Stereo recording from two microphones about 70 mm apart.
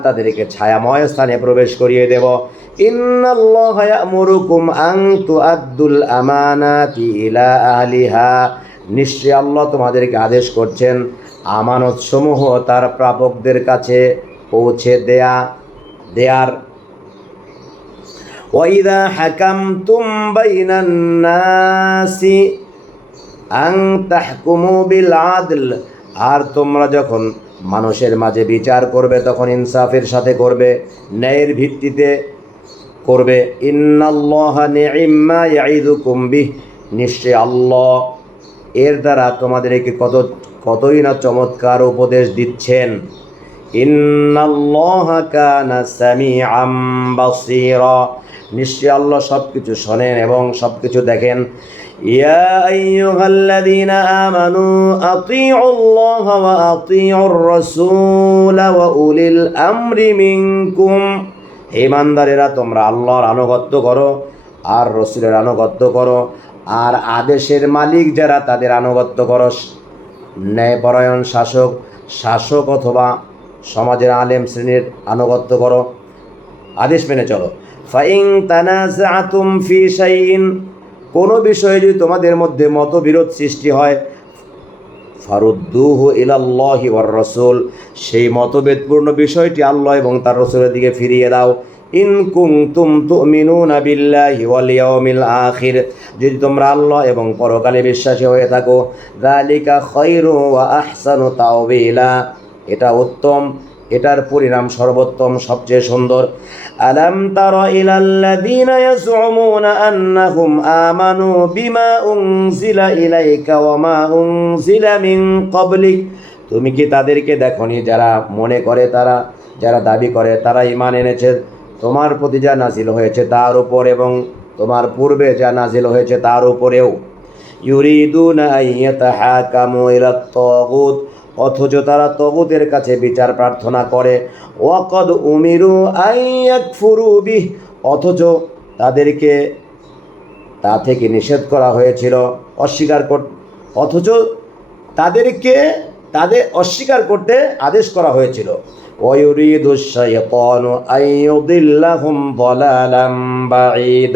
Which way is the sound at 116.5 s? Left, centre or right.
Centre.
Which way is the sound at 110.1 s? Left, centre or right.
Left.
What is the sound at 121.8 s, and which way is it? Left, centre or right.
Mantra, left.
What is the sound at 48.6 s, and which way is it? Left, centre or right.
Speech, left.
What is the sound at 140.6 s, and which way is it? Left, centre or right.
Speech, left.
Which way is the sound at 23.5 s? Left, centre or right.
Left.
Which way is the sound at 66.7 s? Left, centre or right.
Left.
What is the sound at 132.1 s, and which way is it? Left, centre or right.
Speech, left.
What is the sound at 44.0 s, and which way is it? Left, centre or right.
Mantra, left.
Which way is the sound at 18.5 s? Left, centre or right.
Left.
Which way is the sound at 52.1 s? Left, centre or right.
Left.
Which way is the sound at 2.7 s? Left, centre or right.
Left.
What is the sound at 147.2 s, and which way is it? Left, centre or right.
Speech, left.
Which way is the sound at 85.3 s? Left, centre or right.
Left.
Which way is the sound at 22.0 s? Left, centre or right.
Left.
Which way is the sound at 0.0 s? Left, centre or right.
Left.